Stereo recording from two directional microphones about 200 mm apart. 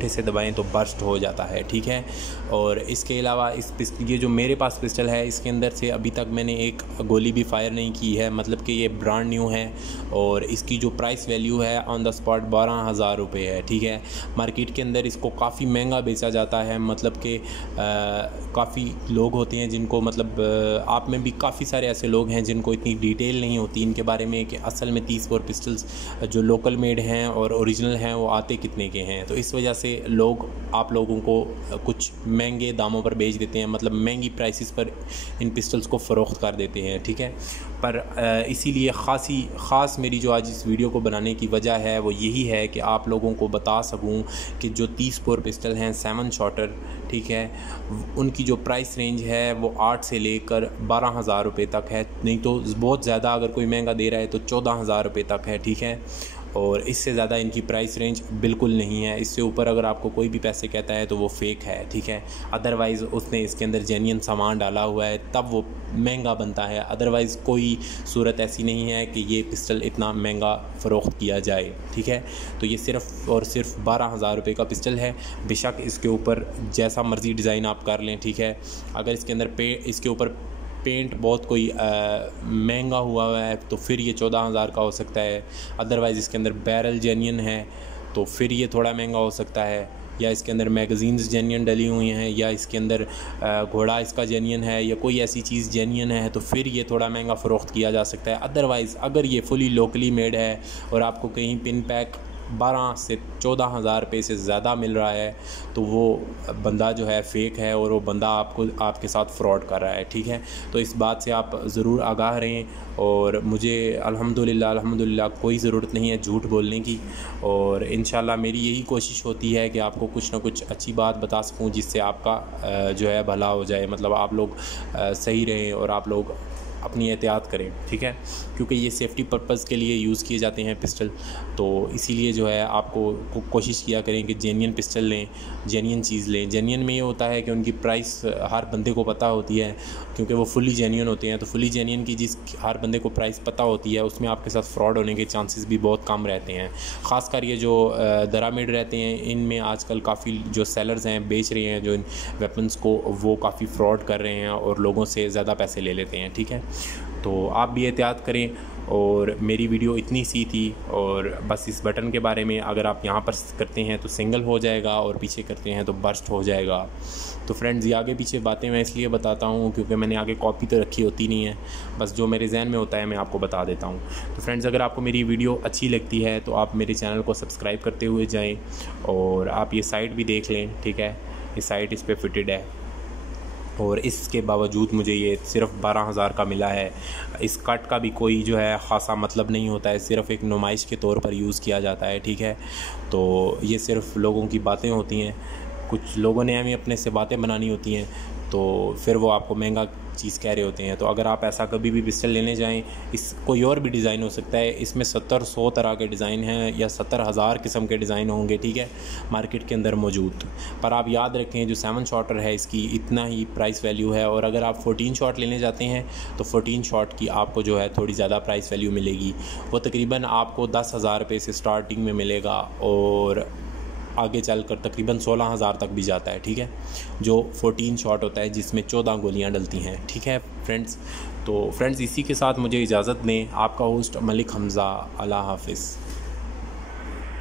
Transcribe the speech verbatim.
से दबाएं तो बर्स्ट हो जाता है, ठीक है। और इसके अलावा इस पिस्टल, ये जो मेरे पास पिस्टल है इसके अंदर से अभी तक मैंने एक गोली भी फायर नहीं की है, मतलब कि ये ब्रांड न्यू है और इसकी जो प्राइस वैल्यू है ऑन द स्पॉट बारह हज़ार रुपये है, ठीक है। मार्केट के अंदर इसको काफ़ी महंगा बेचा जाता है, मतलब कि काफ़ी लोग होते हैं जिनको, मतलब आप में भी काफ़ी सारे ऐसे लोग हैं जिनको इतनी डिटेल नहीं होती इनके बारे में कि असल में तीस बोर पिस्टल्स जो लोकल मेड हैं और ओरिजिनल हैं वो आते कितने के हैं। तो इस वजह से लोग आप लोगों को कुछ महंगे दामों पर बेच देते हैं, मतलब महंगी प्राइसेस पर इन पिस्टल्स को फ़रोख्त कर देते हैं, ठीक है। पर इसीलिए ख़ासी ख़ास मेरी जो आज इस वीडियो को बनाने की वजह है वो यही है कि आप लोगों को बता सकूं कि जो तीस बोर पिस्टल हैं सेवन शॉटर, ठीक है, उनकी जो प्राइस रेंज है वो आठ से लेकर बारह हज़ार रुपये तक है, नहीं तो बहुत ज़्यादा अगर कोई महंगा दे रहा है तो चौदह हज़ार रुपये तक है, ठीक है। और इससे ज़्यादा इनकी प्राइस रेंज बिल्कुल नहीं है। इससे ऊपर अगर आपको कोई भी पैसे कहता है तो वो फेक है, ठीक है। अदरवाइज़ उसने इसके अंदर जेन्युइन सामान डाला हुआ है तब वो महंगा बनता है, अदरवाइज़ कोई सूरत ऐसी नहीं है कि ये पिस्टल इतना महंगा फ़रोख्त किया जाए, ठीक है। तो ये सिर्फ़ और सिर्फ बारह हज़ार रुपये का पिस्टल है। बेशक इसके ऊपर जैसा मर्ज़ी डिज़ाइन आप कर लें, ठीक है। अगर इसके अंदर पे इसके ऊपर पेंट बहुत कोई महंगा हुआ हुआ है तो फिर ये चौदह हज़ार का हो सकता है, अदरवाइज़ इसके अंदर बैरल जेन्युइन है तो फिर ये थोड़ा महंगा हो सकता है, या इसके अंदर मैगज़ीन्स जेन्युइन डली हुई हैं, या इसके अंदर घोड़ा इसका जेन्युइन है, या कोई ऐसी चीज़ जेन्युइन है तो फिर ये थोड़ा महंगा फ़रोख्त किया जा सकता है। अदरवाइज़ अगर ये फुली लोकली मेड है और आपको कहीं पिन पैक बारह से चौदह हज़ार रुपये से ज़्यादा मिल रहा है तो वो बंदा जो है फ़ेक है और वो बंदा आपको आपके साथ फ्रॉड कर रहा है, ठीक है। तो इस बात से आप ज़रूर आगाह रहें। और मुझे अल्हम्दुलिल्लाह अल्हम्दुलिल्लाह कोई ज़रूरत नहीं है झूठ बोलने की, और इंशाल्लाह मेरी यही कोशिश होती है कि आपको कुछ ना कुछ अच्छी बात बता सकूं जिससे आपका जो है भला हो जाए, मतलब आप लोग सही रहें और आप लोग अपनी एहतियात करें, ठीक है। क्योंकि ये सेफ़्टी पर्पज़ के लिए यूज़ किए जाते हैं पिस्टल, तो इसीलिए जो है आपको को, कोशिश किया करें कि जेन्युइन पिस्टल लें, जेन्युइन चीज़ लें। जेन्युइन में ये होता है कि उनकी प्राइस हर बंदे को पता होती है, क्योंकि वो फुली जेन्युइन होते हैं। तो फुली जेन्युइन की जिस हर बंदे को प्राइस पता होती है उसमें आपके साथ फ्रॉड होने के चांसेस भी बहुत कम रहते हैं। ख़ासकर ये जो दरामिड रहते हैं इनमें आजकल काफ़ी जो सेलर्स हैं बेच रहे हैं जो इन वेपन्स को, वो काफ़ी फ्रॉड कर रहे हैं और लोगों से ज़्यादा पैसे ले लेते हैं, ठीक है। तो आप भी एहतियात करें। और मेरी वीडियो इतनी सी थी, और बस इस बटन के बारे में अगर आप यहाँ पर करते हैं तो सिंगल हो जाएगा और पीछे करते हैं तो बर्स्ट हो जाएगा। तो फ्रेंड्स ये आगे पीछे बातें मैं इसलिए बताता हूँ क्योंकि मैंने आगे कॉपी तो रखी होती नहीं है, बस जो मेरे जहन में होता है मैं आपको बता देता हूँ। तो फ्रेंड्स अगर आपको मेरी वीडियो अच्छी लगती है तो आप मेरे चैनल को सब्सक्राइब करते हुए जाएँ, और आप ये साइट भी देख लें, ठीक है। ये साइट इस पर फिटेड है और इसके बावजूद मुझे ये सिर्फ़ बारह हज़ार का मिला है। इस कट का भी कोई जो है ख़ासा मतलब नहीं होता है, सिर्फ़ एक नुमाइश के तौर पर यूज़ किया जाता है, ठीक है। तो ये सिर्फ़ लोगों की बातें होती हैं, कुछ लोगों ने हमें अपने से बातें बनानी होती हैं तो फिर वो आपको महंगा चीज़ कह रहे होते हैं। तो अगर आप ऐसा कभी भी पिस्टल लेने जाएं, इस कोई और भी डिज़ाइन हो सकता है, इसमें सत्तर सौ तरह के डिज़ाइन हैं या सत्तर हज़ार किस्म के डिज़ाइन होंगे, ठीक है, मार्केट के अंदर मौजूद। पर आप याद रखें जो सेवन शॉटर है इसकी इतना ही प्राइस वैल्यू है, और अगर आप फोर्टीन शॉट लेने जाते हैं तो फोर्टीन शॉट की आपको जो है थोड़ी ज़्यादा प्राइस वैल्यू मिलेगी। वो तकरीबन आपको दस हज़ार रुपये से स्टार्टिंग में मिलेगा और आगे चलकर तकरीबन सोलह हज़ार तक भी जाता है, ठीक है, जो फोर्टीन शॉट होता है जिसमें चौदह गोलियां डलती हैं, ठीक है फ्रेंड्स। तो फ्रेंड्स इसी के साथ मुझे इजाज़त दें। आपका होस्ट मलिक हमज़ा, अल्लाह हाफ़िज़।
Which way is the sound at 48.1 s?
15° right (ahead or behind).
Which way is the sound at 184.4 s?
20° right (ahead or behind).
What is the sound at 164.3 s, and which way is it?
A man's voice, 30° right (ahead or behind).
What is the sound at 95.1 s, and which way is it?
Speech, 25° right (ahead or behind).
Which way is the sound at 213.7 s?
25° right (ahead or behind).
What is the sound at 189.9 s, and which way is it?
Speech, 25° right (ahead or behind).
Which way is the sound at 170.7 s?
20° right (ahead or behind).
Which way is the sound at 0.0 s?
5° right (ahead or behind).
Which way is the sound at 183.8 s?
5° right (ahead or behind).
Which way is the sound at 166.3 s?
25° right (ahead or behind).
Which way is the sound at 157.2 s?
5° right (ahead or behind).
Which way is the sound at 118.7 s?
25° right (ahead or behind).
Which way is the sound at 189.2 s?
25° right (ahead or behind).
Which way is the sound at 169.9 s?
10° right (ahead or behind).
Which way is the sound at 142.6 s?
25° right (ahead or behind).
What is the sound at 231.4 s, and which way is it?
Speech, centre (ahead or behind).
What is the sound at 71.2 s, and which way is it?
Speech, 20° right (ahead or behind).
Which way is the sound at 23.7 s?
20° right (ahead or behind).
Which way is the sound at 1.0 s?
25° right (ahead or behind).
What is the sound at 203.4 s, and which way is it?
Speech, 25° right (ahead or behind).